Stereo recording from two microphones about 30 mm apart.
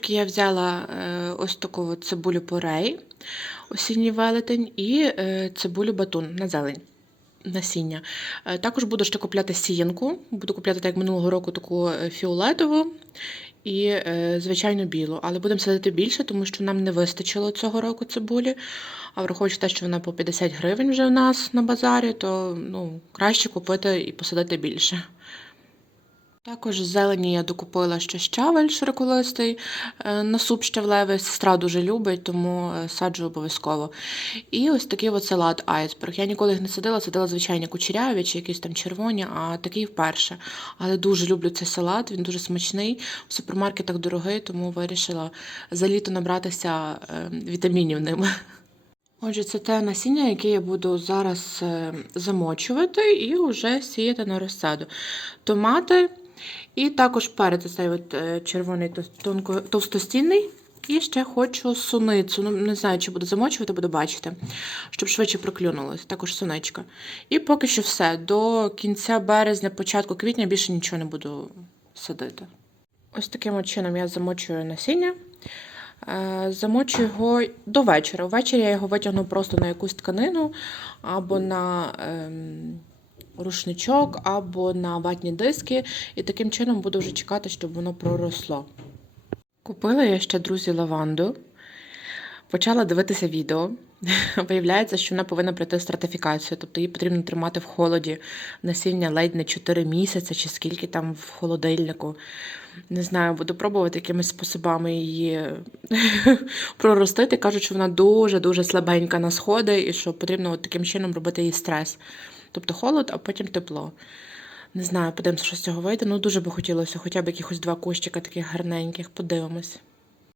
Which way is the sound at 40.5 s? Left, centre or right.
Centre.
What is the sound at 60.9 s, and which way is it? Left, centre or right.
Speech, centre.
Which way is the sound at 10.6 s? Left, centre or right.
Centre.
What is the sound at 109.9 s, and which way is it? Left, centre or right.
Speech, right.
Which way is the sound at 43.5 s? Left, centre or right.
Centre.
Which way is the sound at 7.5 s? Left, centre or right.
Right.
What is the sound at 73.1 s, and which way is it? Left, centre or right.
A woman's voice, left.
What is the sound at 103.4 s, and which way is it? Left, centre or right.
Speech, right.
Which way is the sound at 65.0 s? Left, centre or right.
Centre.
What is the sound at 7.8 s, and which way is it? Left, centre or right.
Speech, centre.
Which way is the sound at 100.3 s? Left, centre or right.
Right.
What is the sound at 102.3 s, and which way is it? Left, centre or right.
Speech, right.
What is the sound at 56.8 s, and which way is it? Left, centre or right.
Speech, centre.